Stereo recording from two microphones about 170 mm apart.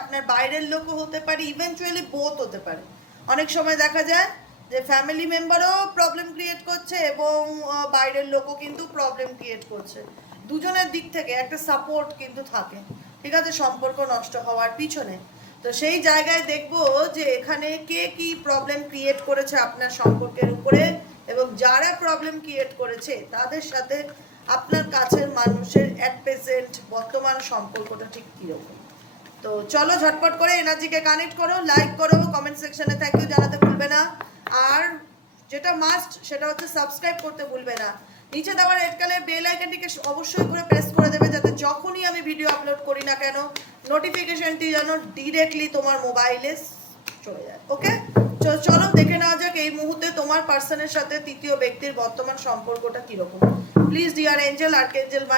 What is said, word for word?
আপনার বাইরের লোকও হতে পারে, ইভেন্চুয়ালি বোথ হতে পারে। অনেক সময় দেখা যায় যে ফ্যামিলি মেম্বারও প্রবলেম ক্রিয়েট করছে এবং বাইরের লোকও কিন্তু প্রবলেম ক্রিয়েট করছে। দুজনের দিক থেকে একটা সাপোর্ট কিন্তু থাকে, ঠিক আছে, সম্পর্ক নষ্ট হওয়ার পিছনে। তো সেই জায়গায় দেখবো যে এখানে কে কি প্রবলেম ক্রিয়েট করেছে আপনার সম্পর্কের উপরে, এবং যারা প্রবলেম ক্রিয়েট করেছে তাদের সাথে আপনার কাছের মানুষের অ্যাট প্রেজেন্ট বর্তমান সম্পর্কটা ঠিক কীরকম। তো চলো ঝটপট করে এনার্জিকে কানেক্ট করো, লাইক করো, কমেন্ট সেকশনে থ্যাংক ইউ জানাতে ভুলবে না। আর যেটা মাস্ট সেটা হচ্ছে সাবস্ক্রাইব করতে ভুলবে না। নিচে দেওয়া রেড কালার বেল আইকনটিকে অবশ্যই করে প্রেস করে দেবে, যাতে যখনই আমি ভিডিও আপলোড করি না কেন নোটিফিকেশনটি যেন ডিরেক্টলি তোমার মোবাইলে চলে যায়। ওকে, চলো দেখে নেওয়া যাক এই মুহূর্তে তোমার পার্সনের সাথে তৃতীয় ব্যক্তির বর্তমান সম্পর্কটা কিরকম। Please dear angel, আর্কএঞ্জেল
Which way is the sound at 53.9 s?
60° right (ahead or behind).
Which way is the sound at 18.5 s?
60° right (ahead or behind).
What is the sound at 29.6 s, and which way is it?
A woman's voice, 55° right (ahead or behind).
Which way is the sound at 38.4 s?
60° right (ahead or behind).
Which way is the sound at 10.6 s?
55° right (ahead or behind).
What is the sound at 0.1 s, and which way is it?
Speech, 55° right (ahead or behind).